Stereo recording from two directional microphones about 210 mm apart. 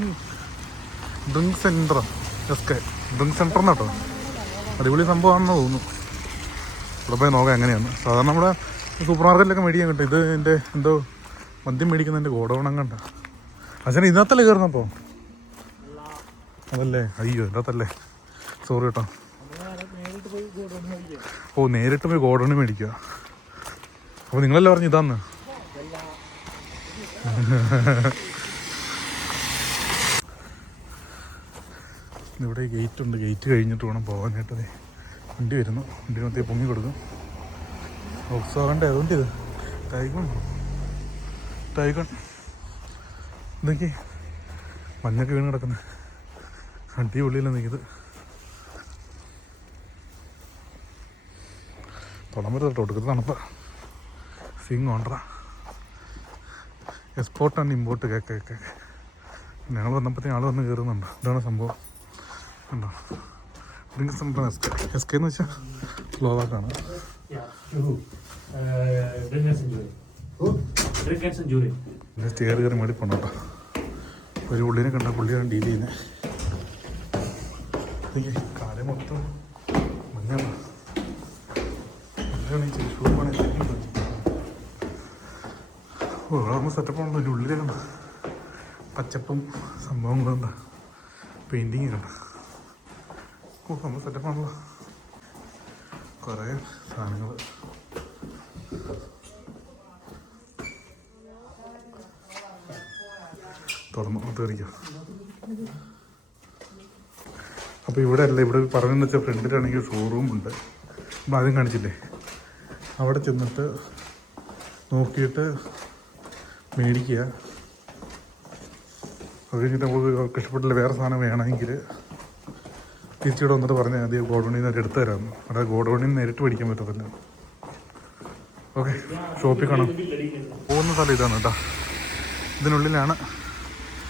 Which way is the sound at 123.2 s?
25° right (ahead or behind).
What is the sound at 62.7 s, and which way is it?
Speech, 10° right (ahead or behind).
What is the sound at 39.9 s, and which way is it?
Speech, 15° right (ahead or behind).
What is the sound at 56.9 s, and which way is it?
Speech, 20° right (ahead or behind).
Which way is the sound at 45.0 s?
10° right (ahead or behind).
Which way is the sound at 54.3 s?
5° right (ahead or behind).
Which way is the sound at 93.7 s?
10° right (ahead or behind).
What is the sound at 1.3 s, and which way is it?
Speech, 20° right (ahead or behind).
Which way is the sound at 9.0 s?
25° right (ahead or behind).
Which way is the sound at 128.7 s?
10° right (ahead or behind).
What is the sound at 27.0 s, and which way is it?
Wild animals, centre (ahead or behind).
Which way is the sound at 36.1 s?
15° right (ahead or behind).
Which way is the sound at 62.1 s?
20° right (ahead or behind).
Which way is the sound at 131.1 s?
50° right (ahead or behind).